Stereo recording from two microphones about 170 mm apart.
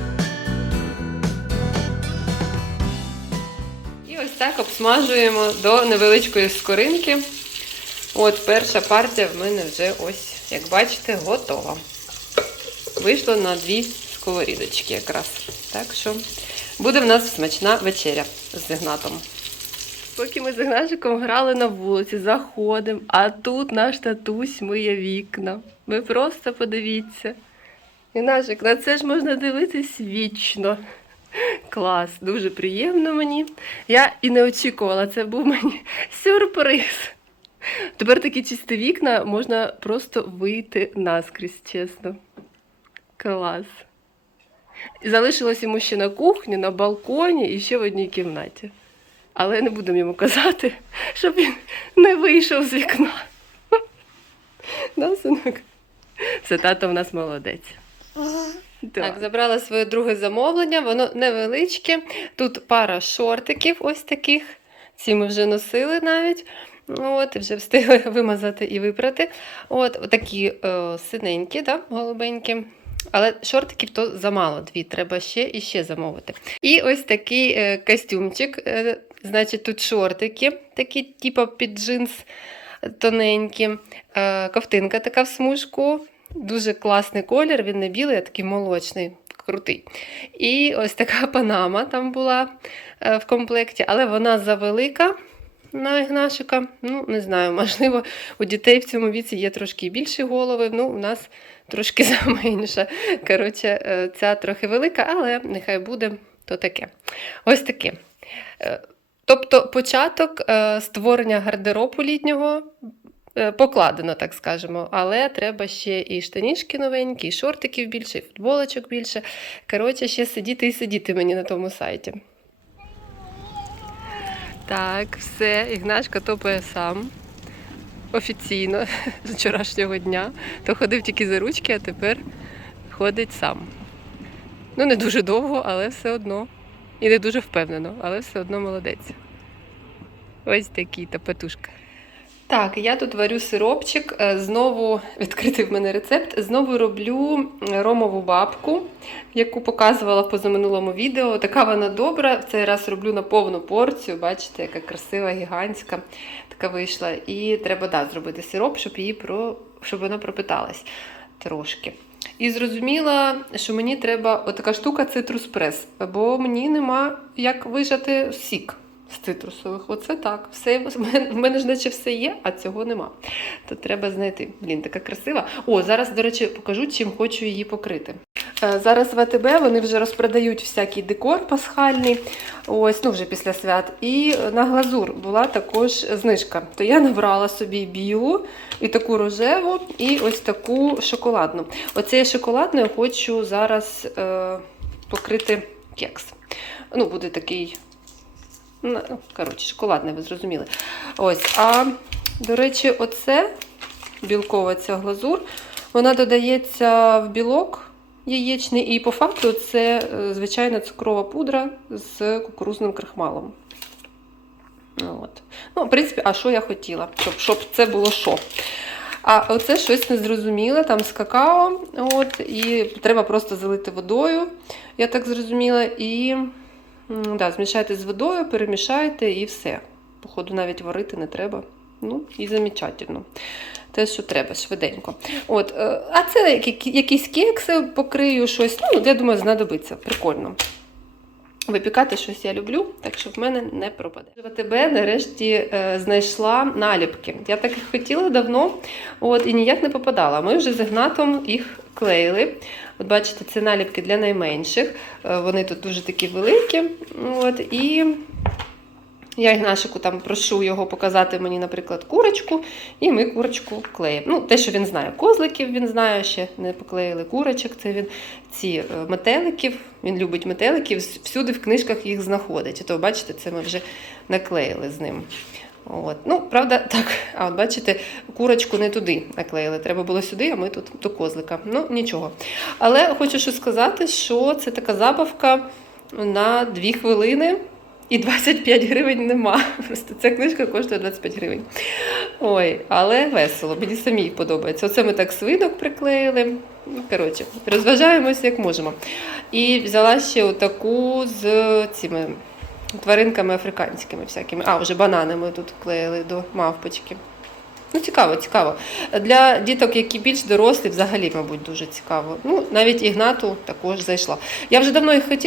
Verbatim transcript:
І ось так обсмажуємо до невеличкої скоринки. От перша партія в мене вже ось, як бачите, готова. Вийшло на дві сковорідочки якраз. Так що буде в нас смачна вечеря з Ігнатом. Поки ми з Ігнатиком грали на вулиці, заходимо, а тут наш татусь миє вікна. Ви просто подивіться. Ігнатик, на це ж можна дивитись вічно. Клас, дуже приємно мені. Я і не очікувала, це був мені сюрприз. Тепер такі чисті вікна можна просто вийти наскрізь, чесно. Клас. І залишилось йому ще на кухні, на балконі і ще в одній кімнаті. Але не будемо йому казати, щоб він не вийшов з вікна. Да, синок? Це тато в нас молодець. Так, забрала своє друге замовлення, воно невеличке. Тут пара шортиків ось таких. Ці ми вже носили навіть. От, вже встигли вимазати і випрати. От, такі е, синенькі, да, голубенькі. Але шортиків то замало, дві, треба ще і ще замовити. І ось такий е, костюмчик, е, значить тут шортики, такі типу під джинс тоненькі, е, ковтинка така в смужку, дуже класний колір, він не білий, а такий молочний, крутий. І ось така панама там була е, в комплекті, але вона завелика на Ігнашика. Ну, не знаю, можливо, у дітей в цьому віці є трошки більші голови, ну, у нас трошки заменша. Коротше, ця трохи велика, але нехай буде то таке. Ось таке. Тобто початок створення гардеробу літнього покладено, так скажемо, але треба ще і штанішки новенькі, і шортиків більше, і футболочок більше. Коротше, ще сидіти і сидіти мені на тому сайті. Так, все, Ігнашка топає сам. Офіційно, з вчорашнього дня. То ходив тільки за ручки, а тепер ходить сам. Ну, не дуже довго, але все одно. І не дуже впевнено, але все одно молодець. Ось такий тапетушка. Так, я тут варю сиропчик. Знову відкритий в мене рецепт. Знову роблю ромову бабку, яку показувала в позаминулому відео. Така вона добра. В цей раз роблю на повну порцію. Бачите, яка красива, гігантська така вийшла. І треба, да, зробити сироп, щоб, її про... щоб вона пропиталась трошки. І зрозуміла, що мені треба отака штука цитрус прес, бо мені нема як вижати сік. З цитрусових. Оце так. Все, в мене ж наче все є, а цього нема. То треба знайти. Блін, така красива. О, зараз, до речі, покажу, чим хочу її покрити. Зараз в АТБ вони вже розпродають всякий декор пасхальний, ось, ну вже після свят. І на глазур була також знижка. То я набрала собі білу, і таку рожеву, і ось таку шоколадну. Оцею шоколадною хочу зараз е, покрити кекс. Ну, буде такий, ну, коротше, шоколадний, ви зрозуміли. Ось, а, до речі, оце білкова ця глазур, вона додається в білок яєчний, і по факту це звичайна цукрова пудра з кукурузним крахмалом. От. Ну, в принципі, а що я хотіла? Щоб, щоб це було що? А оце щось незрозуміле, там з какао, от, і треба просто залити водою, я так зрозуміла, і да, змішайте з водою, перемішайте і все. Походу, навіть варити не треба. Ну, і замечательно. Те, що треба, швиденько. От, а це якісь кекси покрию, щось, ну, я думаю, знадобиться. Прикольно. Випікати щось я люблю, так що в мене не пропаде. В АТБ нарешті е, знайшла наліпки. Я так їх хотіла давно, от, і ніяк не попадала. Ми вже з Ігнатом їх клеїли. От бачите, це наліпки для найменших. Е, вони тут дуже такі великі. От, і я Ігнашику там прошу його показати мені, наприклад, курочку, і ми курочку клеїмо. Ну, те, що він знає. Козликів він знає, ще не поклеїли курочок, це він. Ці метеликів, він любить метеликів, всюди в книжках їх знаходить. І то, бачите, це ми вже наклеїли з ним. От. Ну, правда, так, а от бачите, курочку не туди наклеїли. Треба було сюди, а ми тут до козлика. Ну, нічого. Але хочу що сказати, що це така забавка на дві хвилини. І двадцять п'ять гривень нема. Просто ця книжка коштує двадцять п'ять гривень. Ой, але весело, мені самій подобається. Оце ми так свинок приклеїли. Коротше, розважаємося як можемо. І взяла ще отаку з цими тваринками африканськими всякими. А, вже банани ми тут клеїли до мавпочки. Ну, цікаво, цікаво. Для діток, які більш дорослі, взагалі, мабуть, дуже цікаво. Ну, навіть Ігнату також зайшла. Я вже давно їх хотіла.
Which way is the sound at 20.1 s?
10° left (ahead or behind).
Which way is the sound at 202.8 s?
10° left (ahead or behind).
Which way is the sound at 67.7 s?
5° left (ahead or behind).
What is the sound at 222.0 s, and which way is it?
Speech, 15° left (ahead or behind).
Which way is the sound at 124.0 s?
10° left (ahead or behind).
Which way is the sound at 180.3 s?
5° left (ahead or behind).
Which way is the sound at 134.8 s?
Centre (ahead or behind).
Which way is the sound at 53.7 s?
5° left (ahead or behind).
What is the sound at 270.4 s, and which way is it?
Speech, centre (ahead or behind).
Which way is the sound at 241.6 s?
5° left (ahead or behind).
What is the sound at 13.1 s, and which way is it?
Speech, 10° left (ahead or behind).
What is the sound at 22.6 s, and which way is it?
Speech, 10° left (ahead or behind).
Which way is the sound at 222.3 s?
5° left (ahead or behind).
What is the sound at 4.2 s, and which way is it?
Speech, 5° left (ahead or behind).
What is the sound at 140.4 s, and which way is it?
Speech, 5° left (ahead or behind).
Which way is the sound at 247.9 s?
10° left (ahead or behind).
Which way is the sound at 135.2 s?
Centre (ahead or behind).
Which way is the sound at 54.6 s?
10° left (ahead or behind).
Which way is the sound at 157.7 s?
10° left (ahead or behind).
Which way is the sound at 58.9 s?
5° left (ahead or behind).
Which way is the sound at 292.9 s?
5° left (ahead or behind).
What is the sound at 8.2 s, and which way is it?
Speech, 10° left (ahead or behind).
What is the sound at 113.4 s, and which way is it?
Speech, centre (ahead or behind).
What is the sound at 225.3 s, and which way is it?
A woman's voice, 5° left (ahead or behind).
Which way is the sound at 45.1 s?
10° left (ahead or behind).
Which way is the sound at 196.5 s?
10° left (ahead or behind).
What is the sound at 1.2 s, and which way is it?
Music, centre (ahead or behind).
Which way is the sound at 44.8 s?
10° left (ahead or behind).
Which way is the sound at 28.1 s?
20° left (ahead or behind).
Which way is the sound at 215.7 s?
5° left (ahead or behind).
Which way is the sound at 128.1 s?
5° left (ahead or behind).